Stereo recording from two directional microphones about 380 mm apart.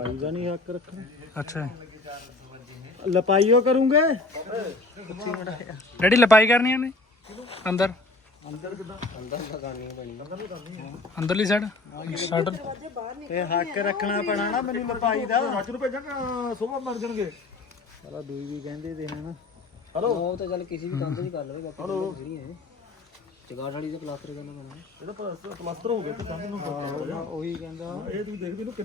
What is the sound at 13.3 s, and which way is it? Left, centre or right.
Speech, left.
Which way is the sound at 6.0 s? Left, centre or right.
Centre.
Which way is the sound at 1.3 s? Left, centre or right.
Centre.